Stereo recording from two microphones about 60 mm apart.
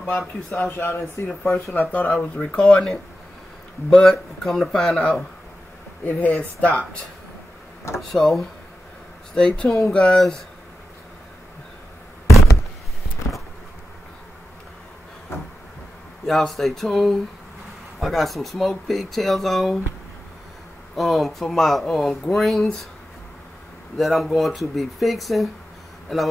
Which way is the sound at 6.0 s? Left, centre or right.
Left.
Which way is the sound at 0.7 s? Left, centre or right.
Left.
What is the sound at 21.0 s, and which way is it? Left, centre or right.
Speech, centre.